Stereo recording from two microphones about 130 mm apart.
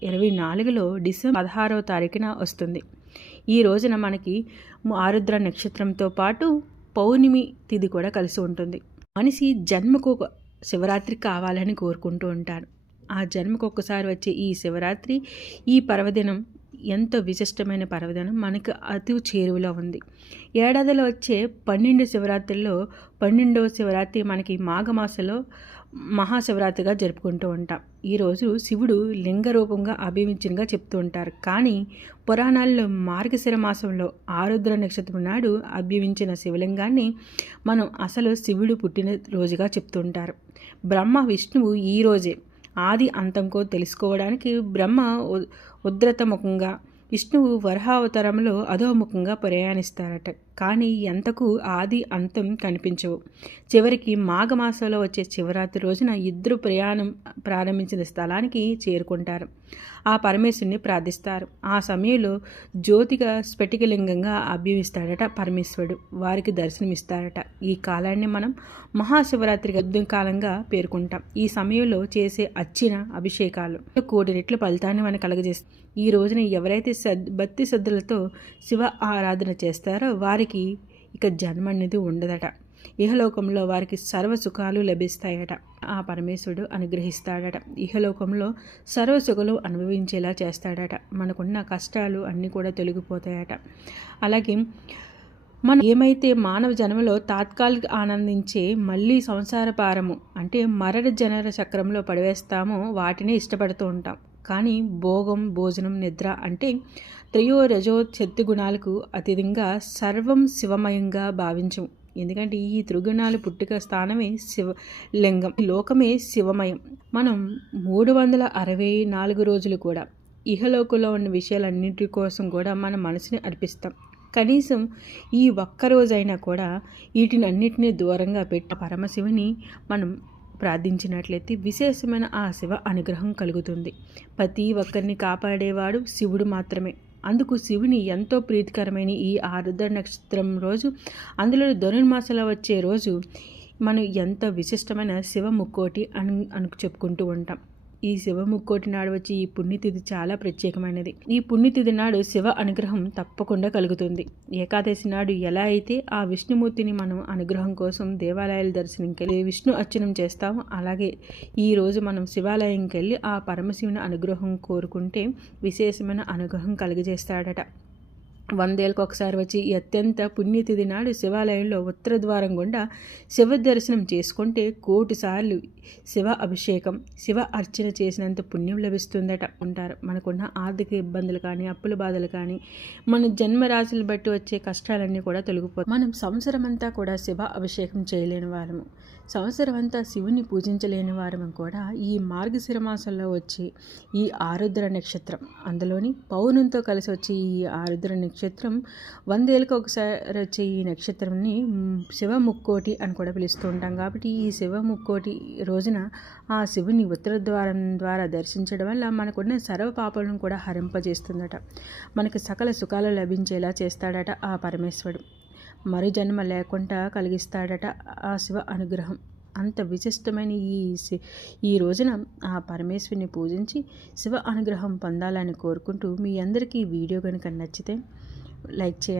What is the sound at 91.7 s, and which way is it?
A woman's voice, 25° right (ahead or behind).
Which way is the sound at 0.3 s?
10° right (ahead or behind).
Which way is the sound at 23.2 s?
15° right (ahead or behind).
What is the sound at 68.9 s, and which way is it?
A woman's voice, 20° right (ahead or behind).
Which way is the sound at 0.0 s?
15° right (ahead or behind).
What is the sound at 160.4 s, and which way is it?
Speech, 15° right (ahead or behind).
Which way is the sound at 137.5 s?
15° right (ahead or behind).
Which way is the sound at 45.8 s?
20° right (ahead or behind).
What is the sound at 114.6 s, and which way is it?
A woman's voice, 25° right (ahead or behind).